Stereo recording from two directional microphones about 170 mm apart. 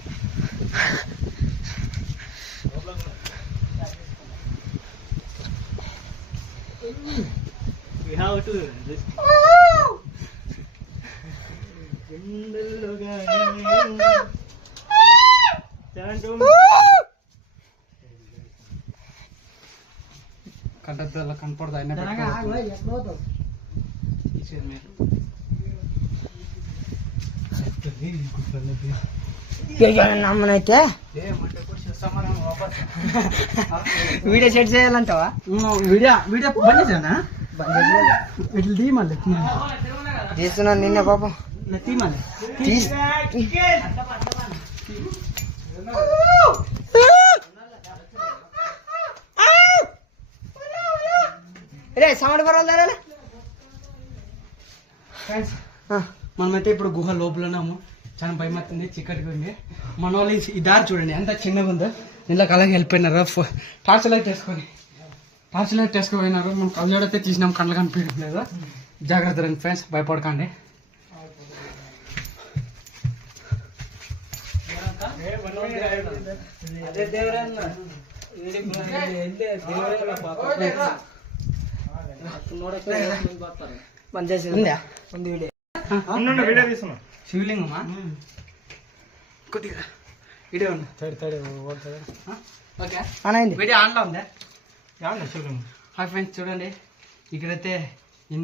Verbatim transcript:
We have to just కంటద్దల కనపడదు అయినా పెట్టుకోవద్దు ఈశ్వర్ మీరు నమ్మనైతే వీడియో సెట్ చేయాలంటావా? వీడియో వీడియో బంద్ చేసానా? ఇట్లా తీ మళ్ళీ తీస్తున్నా నిన్న పాపం తీ మళ్ళీ రే సౌండ్ పర్వాలేదు. మనమైతే ఇప్పుడు గుహ లోపల ఉన్నాము. చాలా భయం అవుతుంది, చీకటిగా ఉంది. మన వాళ్ళు ఈ దారి చూడండి ఎంత చిన్నగా ఉందో. నీళ్ళకి అలాగే వెళ్ళిపోయినారు. టార్చ్ లైట్ వేసుకొని టార్చ్ లైట్ వేసుకుపోయినారు. మనం కళ్ళోడైతే తీసినాం, కళ్ళు కనిపించలేదు. జాగ్రత్త రండి ఫ్రెండ్స్, భయపడకండి. శివలింగమా కొద్దిగా వీడియో ఉంది. వీడియో ఆన్లో ఉందా? శివలింగం. హాయ్ ఫ్రెండ్స్, చూడండి ఇక్కడైతే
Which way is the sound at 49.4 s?
40° left (ahead or behind).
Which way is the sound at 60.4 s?
45° left (ahead or behind).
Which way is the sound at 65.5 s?
25° left (ahead or behind).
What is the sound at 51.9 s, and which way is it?
A woman's voice, 50° left (ahead or behind).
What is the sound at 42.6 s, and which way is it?
A woman's voice, 15° left (ahead or behind).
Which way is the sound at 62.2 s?
50° left (ahead or behind).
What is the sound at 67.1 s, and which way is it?
Speech, 20° left (ahead or behind).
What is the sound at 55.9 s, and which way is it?
Speech, 15° left (ahead or behind).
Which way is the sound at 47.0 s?
45° left (ahead or behind).